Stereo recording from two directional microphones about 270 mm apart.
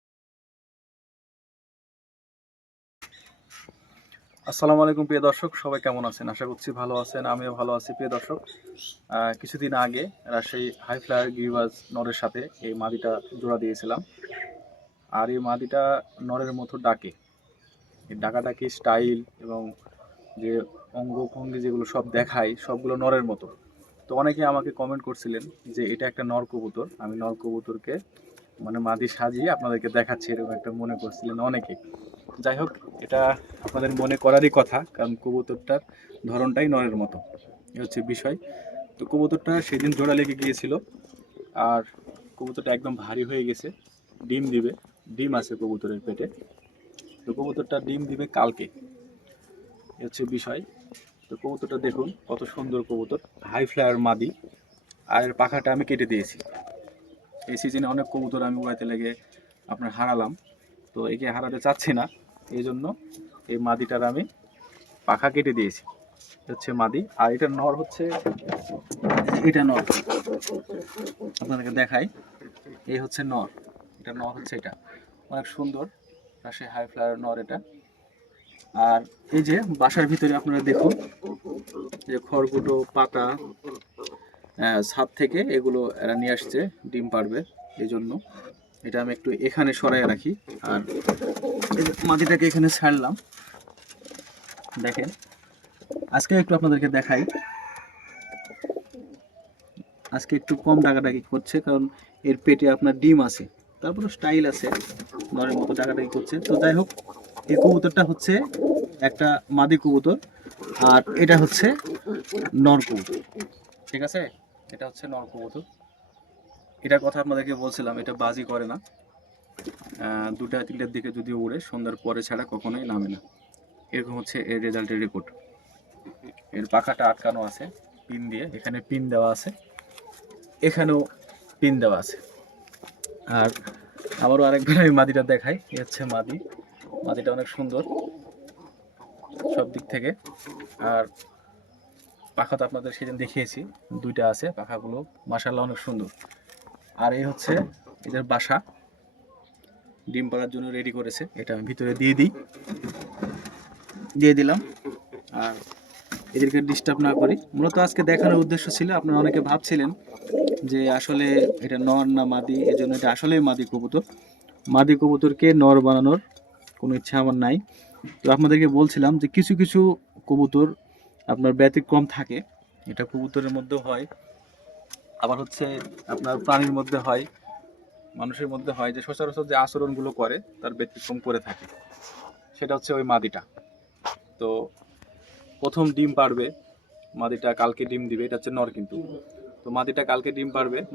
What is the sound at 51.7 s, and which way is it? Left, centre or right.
Speech, centre.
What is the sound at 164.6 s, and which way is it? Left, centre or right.
Speech, right.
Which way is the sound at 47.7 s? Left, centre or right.
Centre.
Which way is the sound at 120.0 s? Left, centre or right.
Right.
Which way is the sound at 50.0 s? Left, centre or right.
Centre.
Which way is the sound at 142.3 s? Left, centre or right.
Right.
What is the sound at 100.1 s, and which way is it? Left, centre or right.
Speech, right.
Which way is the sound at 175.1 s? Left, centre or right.
Right.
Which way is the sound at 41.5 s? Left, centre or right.
Centre.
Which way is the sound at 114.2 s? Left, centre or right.
Right.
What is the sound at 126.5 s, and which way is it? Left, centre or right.
Speech, right.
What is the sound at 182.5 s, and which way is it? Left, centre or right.
Speech, centre.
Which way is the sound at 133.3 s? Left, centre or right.
Right.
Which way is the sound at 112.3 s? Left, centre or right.
Centre.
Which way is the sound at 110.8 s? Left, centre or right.
Right.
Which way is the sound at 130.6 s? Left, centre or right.
Right.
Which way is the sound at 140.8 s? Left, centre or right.
Right.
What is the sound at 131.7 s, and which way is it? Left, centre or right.
Speech, right.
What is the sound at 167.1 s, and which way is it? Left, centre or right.
Speech, right.